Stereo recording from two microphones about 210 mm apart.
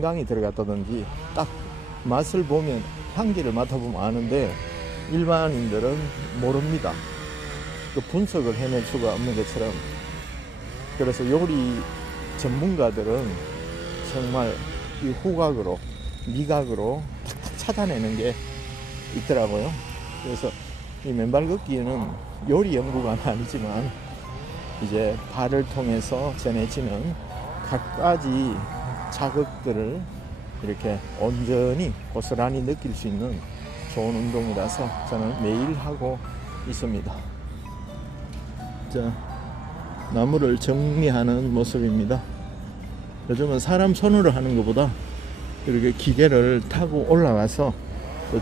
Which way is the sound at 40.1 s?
20° right (ahead or behind).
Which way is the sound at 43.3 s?
20° right (ahead or behind).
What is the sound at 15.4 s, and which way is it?
Speech, 10° right (ahead or behind).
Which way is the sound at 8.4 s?
65° right (ahead or behind).